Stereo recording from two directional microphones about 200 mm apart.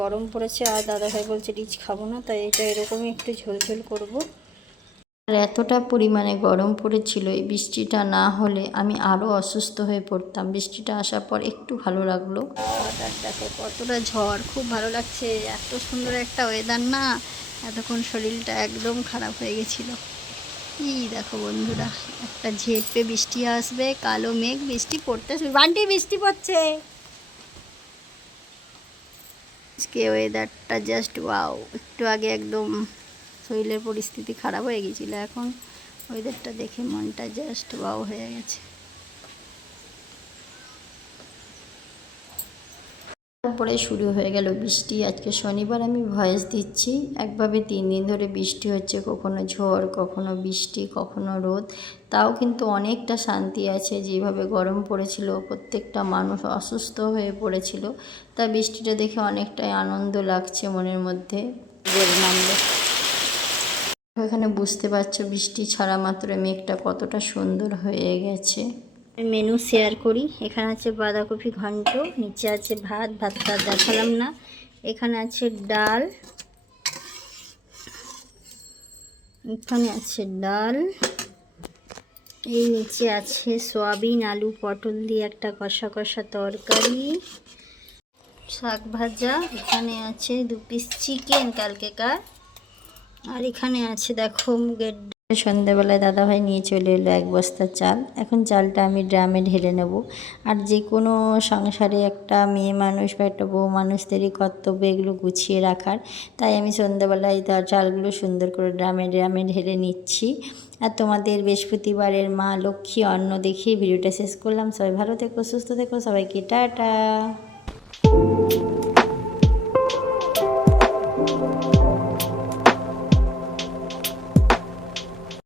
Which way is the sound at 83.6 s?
15° right (ahead or behind).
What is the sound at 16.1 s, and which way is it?
Speech, centre (ahead or behind).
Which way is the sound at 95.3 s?
35° left (ahead or behind).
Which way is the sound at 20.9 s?
Centre (ahead or behind).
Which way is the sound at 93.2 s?
5° right (ahead or behind).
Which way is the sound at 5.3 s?
25° left (ahead or behind).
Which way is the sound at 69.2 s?
30° right (ahead or behind).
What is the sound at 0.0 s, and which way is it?
Speech, 10° right (ahead or behind).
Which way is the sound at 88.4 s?
5° left (ahead or behind).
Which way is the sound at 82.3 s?
15° right (ahead or behind).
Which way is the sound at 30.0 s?
5° right (ahead or behind).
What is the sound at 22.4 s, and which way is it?
Speech, centre (ahead or behind).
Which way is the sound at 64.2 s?
20° left (ahead or behind).